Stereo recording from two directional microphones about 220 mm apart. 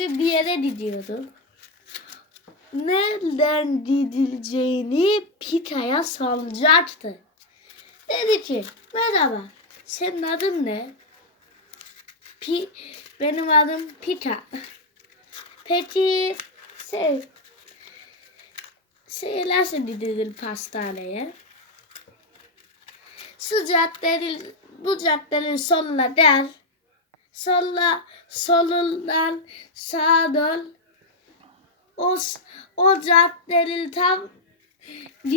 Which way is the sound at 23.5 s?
25° left (ahead or behind).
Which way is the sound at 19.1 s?
20° left (ahead or behind).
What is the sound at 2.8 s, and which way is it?
Speech, 25° left (ahead or behind).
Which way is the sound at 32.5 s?
30° left (ahead or behind).